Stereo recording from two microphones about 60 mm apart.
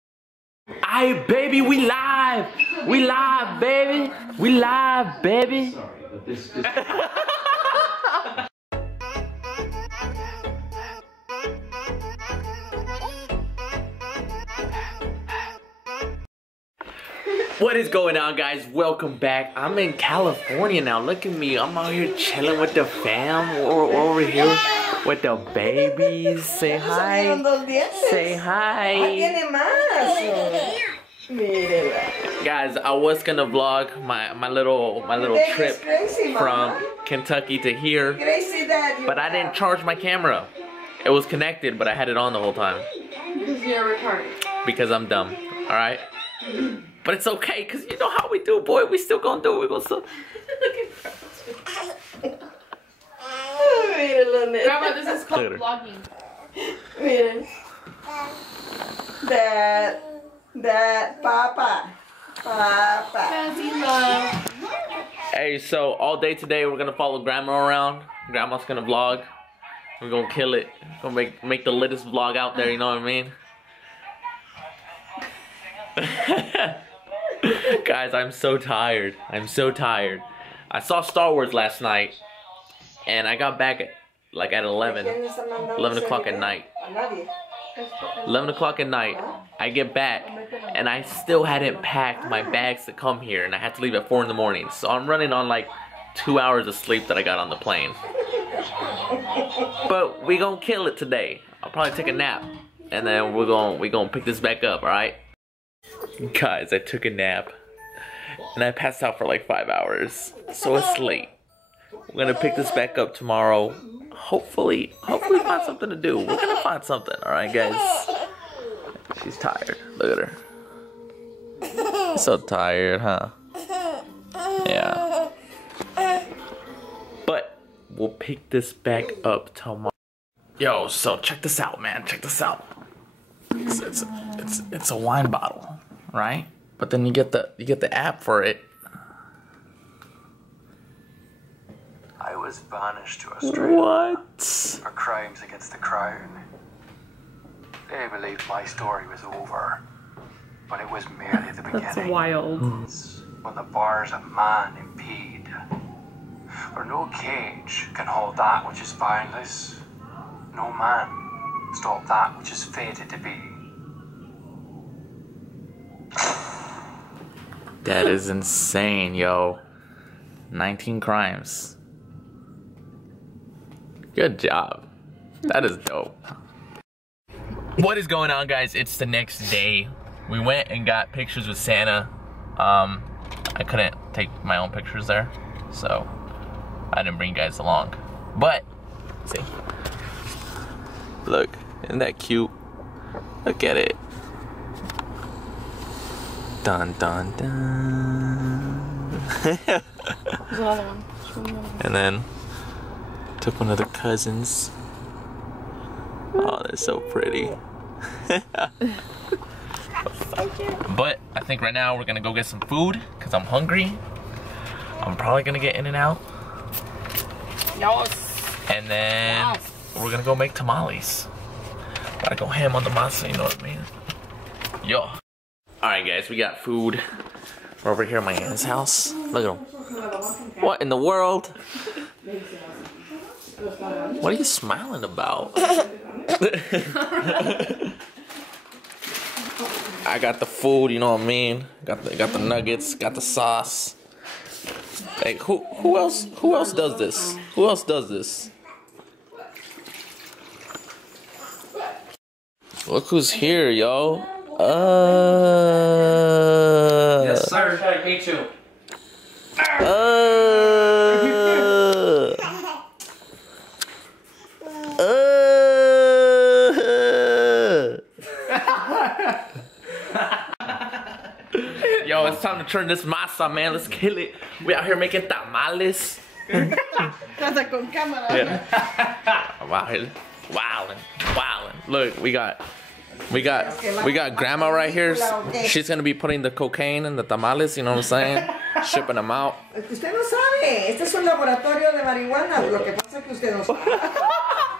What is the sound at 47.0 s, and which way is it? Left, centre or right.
Speech, centre.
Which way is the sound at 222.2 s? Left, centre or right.
Centre.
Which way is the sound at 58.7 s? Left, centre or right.
Centre.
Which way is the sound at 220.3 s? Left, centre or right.
Centre.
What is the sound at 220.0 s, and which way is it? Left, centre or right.
Speech, right.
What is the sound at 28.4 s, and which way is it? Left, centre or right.
Speech, centre.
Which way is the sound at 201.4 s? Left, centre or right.
Centre.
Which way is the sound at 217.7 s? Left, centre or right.
Right.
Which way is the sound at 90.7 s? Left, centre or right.
Centre.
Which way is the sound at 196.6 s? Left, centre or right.
Centre.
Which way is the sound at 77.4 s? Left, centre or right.
Centre.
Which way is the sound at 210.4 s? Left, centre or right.
Centre.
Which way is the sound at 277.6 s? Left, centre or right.
Centre.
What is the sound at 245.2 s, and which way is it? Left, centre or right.
Speech, centre.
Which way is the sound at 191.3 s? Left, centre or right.
Centre.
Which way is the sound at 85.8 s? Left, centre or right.
Centre.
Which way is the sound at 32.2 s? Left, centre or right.
Centre.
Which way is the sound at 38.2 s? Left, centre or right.
Right.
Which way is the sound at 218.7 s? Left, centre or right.
Centre.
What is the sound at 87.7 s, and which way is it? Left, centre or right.
A man's voice, centre.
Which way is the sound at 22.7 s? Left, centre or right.
Centre.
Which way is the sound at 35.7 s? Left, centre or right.
Right.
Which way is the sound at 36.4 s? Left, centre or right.
Centre.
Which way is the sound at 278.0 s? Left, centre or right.
Centre.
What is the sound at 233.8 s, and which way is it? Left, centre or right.
A man's voice, centre.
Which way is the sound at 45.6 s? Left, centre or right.
Centre.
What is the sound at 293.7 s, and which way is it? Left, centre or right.
Speech, centre.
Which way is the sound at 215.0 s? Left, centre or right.
Centre.